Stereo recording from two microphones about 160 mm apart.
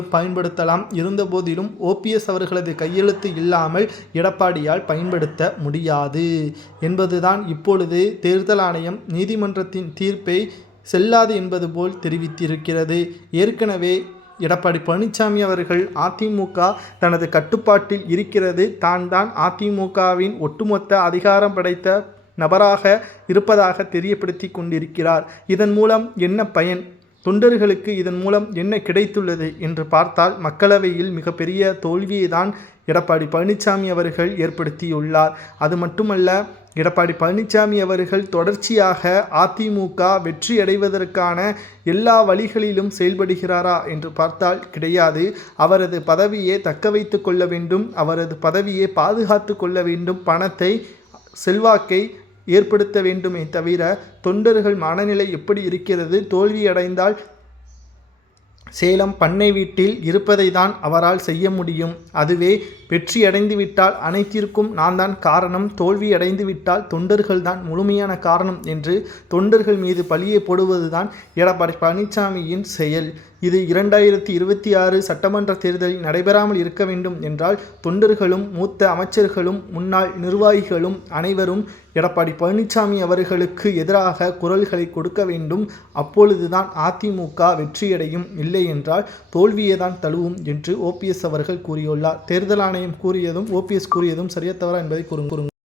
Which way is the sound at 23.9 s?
15° left (ahead or behind).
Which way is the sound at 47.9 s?
15° left (ahead or behind).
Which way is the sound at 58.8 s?
25° left (ahead or behind).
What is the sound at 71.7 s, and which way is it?
Speech, 20° left (ahead or behind).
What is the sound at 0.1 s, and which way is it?
Speech, 30° left (ahead or behind).